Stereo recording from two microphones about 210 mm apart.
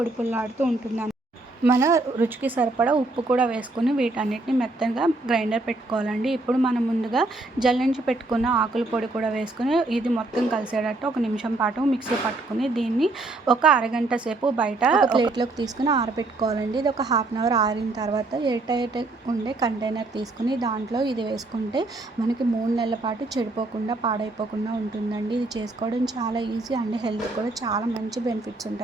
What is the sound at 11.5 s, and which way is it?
A woman's voice, 15° right (ahead or behind).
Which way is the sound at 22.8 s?
20° right (ahead or behind).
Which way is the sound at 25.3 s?
20° right (ahead or behind).